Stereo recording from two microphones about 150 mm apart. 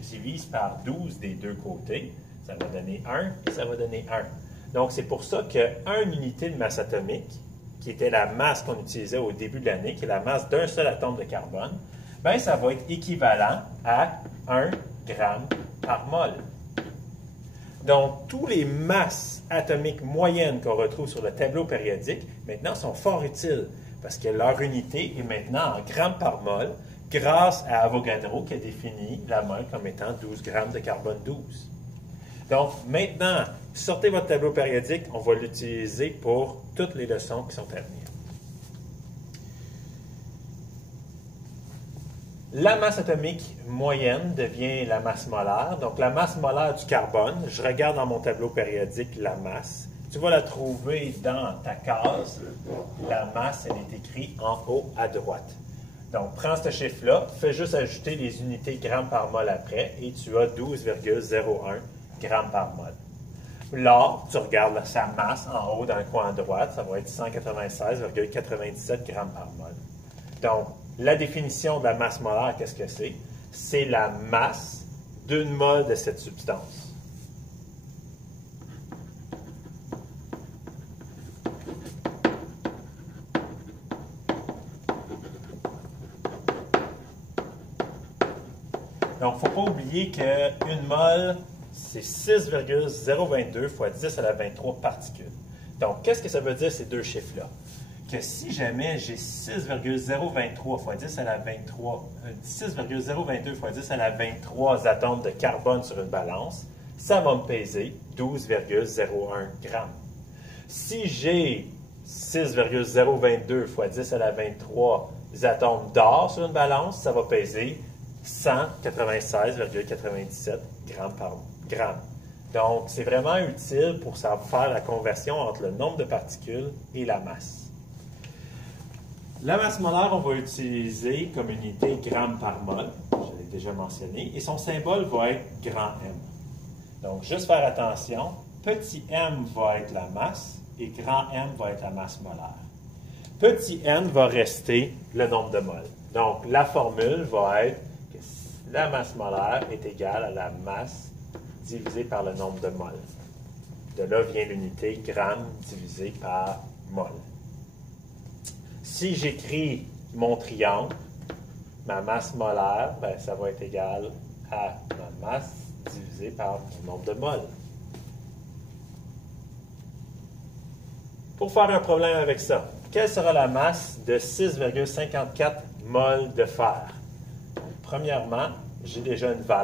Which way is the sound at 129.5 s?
25° right (ahead or behind).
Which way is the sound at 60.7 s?
20° left (ahead or behind).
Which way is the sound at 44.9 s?
10° left (ahead or behind).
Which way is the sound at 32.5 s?
15° left (ahead or behind).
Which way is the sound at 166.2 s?
10° right (ahead or behind).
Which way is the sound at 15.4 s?
5° right (ahead or behind).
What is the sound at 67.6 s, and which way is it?
Speech, 10° left (ahead or behind).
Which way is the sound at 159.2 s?
5° right (ahead or behind).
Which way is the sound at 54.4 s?
25° left (ahead or behind).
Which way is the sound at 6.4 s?
20° left (ahead or behind).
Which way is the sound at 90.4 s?
20° left (ahead or behind).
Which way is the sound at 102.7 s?
15° left (ahead or behind).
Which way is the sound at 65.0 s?
5° left (ahead or behind).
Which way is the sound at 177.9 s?
5° right (ahead or behind).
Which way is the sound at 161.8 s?
5° right (ahead or behind).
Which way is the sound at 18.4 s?
20° left (ahead or behind).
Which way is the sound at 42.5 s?
5° left (ahead or behind).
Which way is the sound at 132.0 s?
35° right (ahead or behind).